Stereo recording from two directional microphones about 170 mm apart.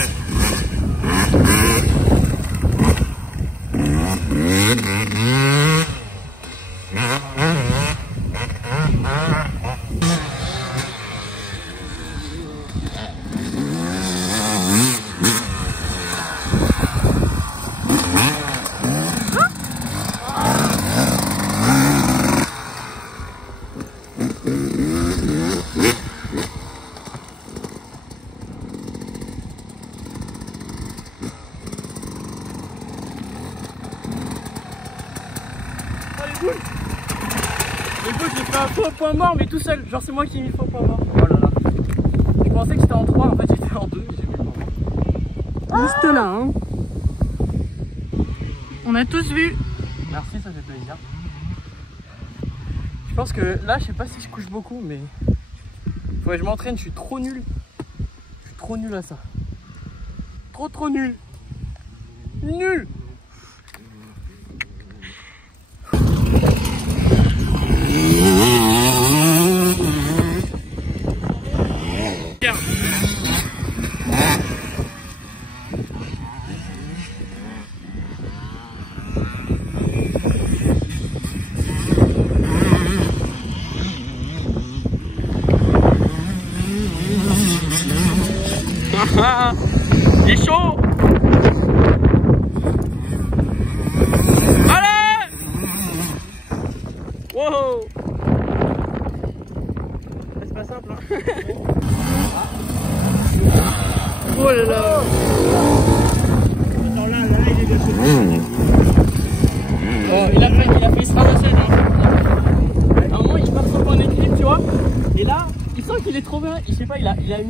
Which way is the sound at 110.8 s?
25° left (ahead or behind).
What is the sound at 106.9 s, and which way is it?
Vehicle, 60° right (ahead or behind).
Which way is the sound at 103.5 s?
10° right (ahead or behind).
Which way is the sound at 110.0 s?
65° right (ahead or behind).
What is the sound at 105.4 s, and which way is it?
Vehicle, 10° right (ahead or behind).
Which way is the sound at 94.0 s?
10° left (ahead or behind).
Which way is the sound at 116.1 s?
5° right (ahead or behind).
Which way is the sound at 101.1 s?
Centre (ahead or behind).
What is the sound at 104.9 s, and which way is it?
Vehicle, 5° left (ahead or behind).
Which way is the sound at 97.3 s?
5° left (ahead or behind).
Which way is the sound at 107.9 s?
25° left (ahead or behind).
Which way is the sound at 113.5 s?
10° right (ahead or behind).